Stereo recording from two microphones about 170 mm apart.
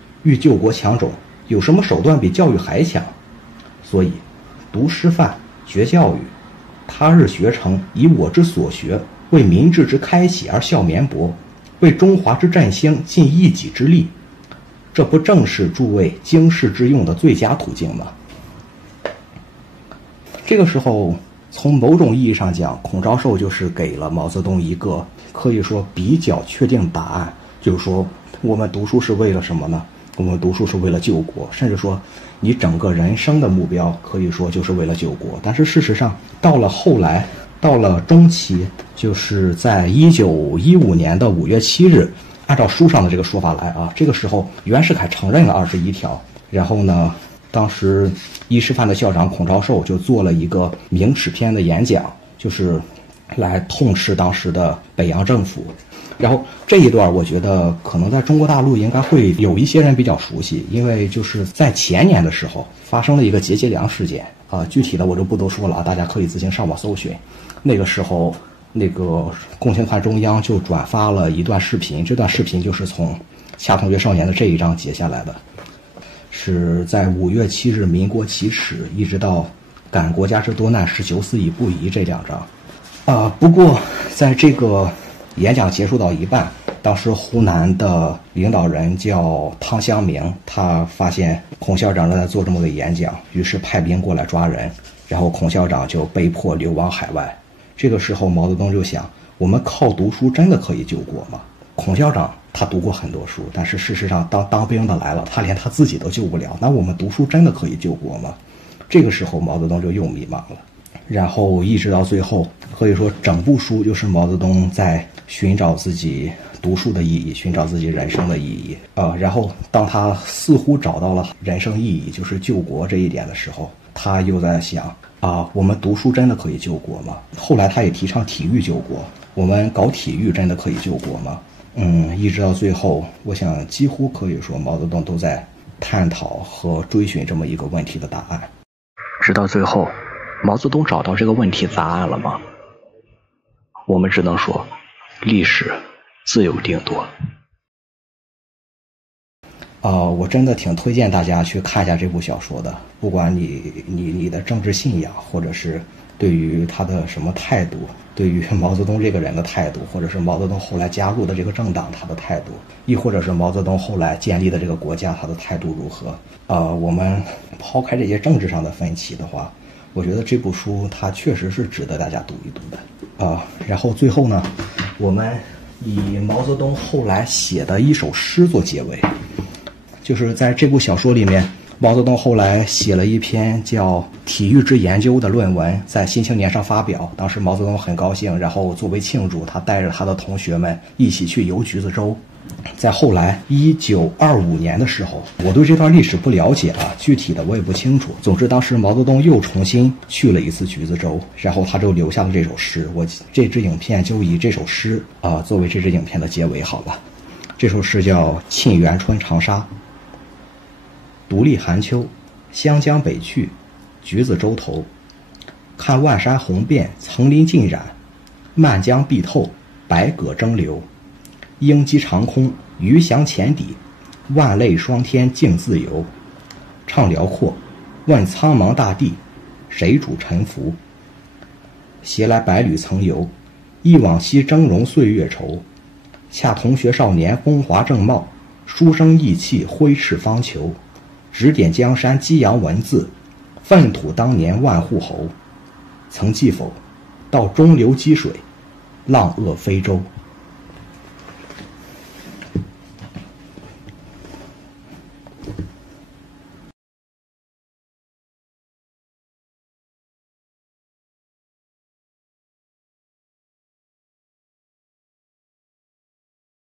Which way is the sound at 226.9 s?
45° left (ahead or behind).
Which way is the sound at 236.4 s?
40° left (ahead or behind).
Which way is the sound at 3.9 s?
55° left (ahead or behind).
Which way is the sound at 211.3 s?
45° left (ahead or behind).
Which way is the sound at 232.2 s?
35° left (ahead or behind).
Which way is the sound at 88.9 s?
35° left (ahead or behind).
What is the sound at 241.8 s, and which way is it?
Speech, 40° left (ahead or behind).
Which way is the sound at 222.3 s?
45° left (ahead or behind).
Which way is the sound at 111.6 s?
45° left (ahead or behind).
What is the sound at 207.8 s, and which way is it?
Speech, 45° left (ahead or behind).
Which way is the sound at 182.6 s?
60° left (ahead or behind).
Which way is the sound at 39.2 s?
30° left (ahead or behind).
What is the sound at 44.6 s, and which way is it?
Speech, 35° left (ahead or behind).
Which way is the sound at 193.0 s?
40° left (ahead or behind).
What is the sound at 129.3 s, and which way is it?
Speech, 40° left (ahead or behind).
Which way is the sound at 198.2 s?
30° left (ahead or behind).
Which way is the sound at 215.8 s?
50° left (ahead or behind).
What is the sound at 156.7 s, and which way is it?
Speech, 40° left (ahead or behind).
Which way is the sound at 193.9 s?
50° left (ahead or behind).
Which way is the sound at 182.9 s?
30° left (ahead or behind).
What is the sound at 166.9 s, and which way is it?
Speech, 35° left (ahead or behind).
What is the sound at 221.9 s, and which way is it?
Speech, 55° left (ahead or behind).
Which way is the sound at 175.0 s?
70° left (ahead or behind).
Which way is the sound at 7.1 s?
45° left (ahead or behind).